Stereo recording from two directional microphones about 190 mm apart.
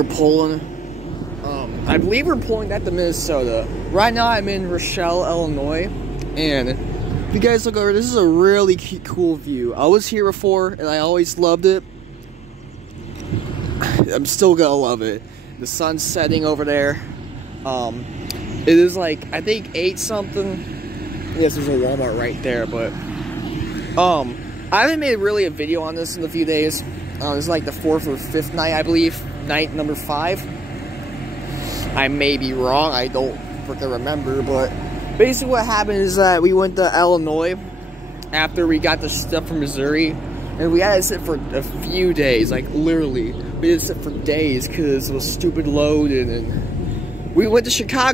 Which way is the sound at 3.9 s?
5° right (ahead or behind).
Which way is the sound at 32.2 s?
5° right (ahead or behind).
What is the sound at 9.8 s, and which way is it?
Speech, 55° right (ahead or behind).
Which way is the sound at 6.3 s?
Centre (ahead or behind).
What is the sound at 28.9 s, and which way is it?
Speech, 5° right (ahead or behind).